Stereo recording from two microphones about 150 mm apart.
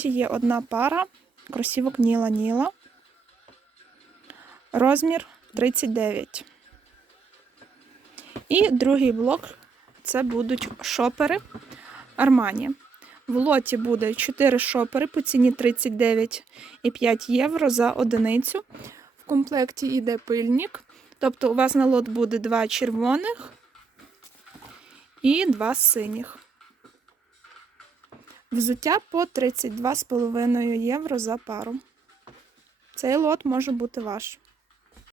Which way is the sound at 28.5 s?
15° right (ahead or behind).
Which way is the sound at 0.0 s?
10° right (ahead or behind).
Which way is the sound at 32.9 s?
20° right (ahead or behind).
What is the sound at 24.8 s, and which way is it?
Speech, 5° right (ahead or behind).